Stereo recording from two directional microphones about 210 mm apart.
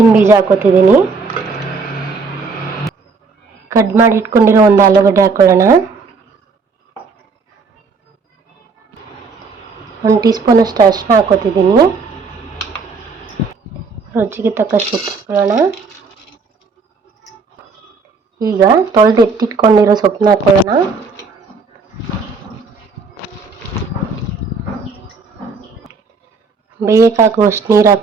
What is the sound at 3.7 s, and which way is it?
Speech, 15° right (ahead or behind).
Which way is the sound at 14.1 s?
10° right (ahead or behind).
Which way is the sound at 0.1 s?
10° right (ahead or behind).